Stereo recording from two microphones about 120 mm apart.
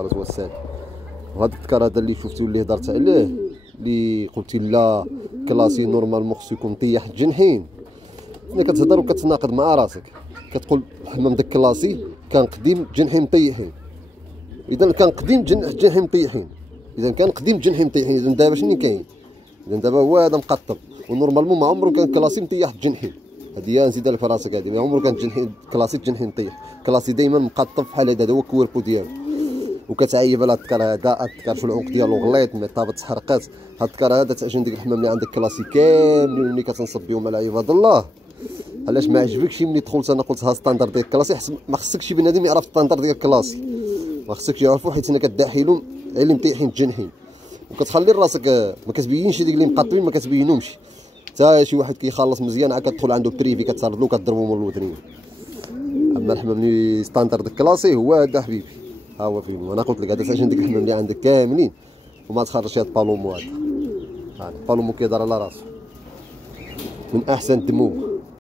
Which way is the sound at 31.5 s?
30° right (ahead or behind).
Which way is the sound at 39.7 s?
60° right (ahead or behind).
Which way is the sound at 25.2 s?
70° right (ahead or behind).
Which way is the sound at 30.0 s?
60° right (ahead or behind).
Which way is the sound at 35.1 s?
70° right (ahead or behind).